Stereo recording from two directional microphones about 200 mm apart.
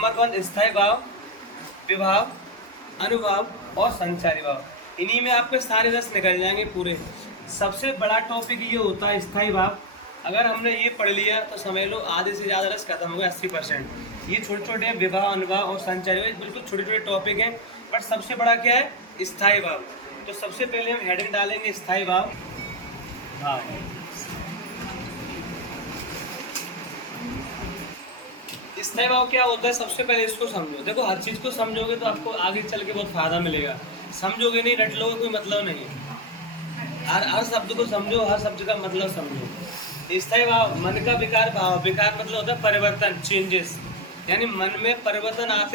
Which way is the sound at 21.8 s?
25° left (ahead or behind).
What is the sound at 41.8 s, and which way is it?
A man's voice, 25° left (ahead or behind).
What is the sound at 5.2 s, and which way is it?
A man's voice, 30° left (ahead or behind).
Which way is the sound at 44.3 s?
25° left (ahead or behind).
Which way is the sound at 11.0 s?
35° left (ahead or behind).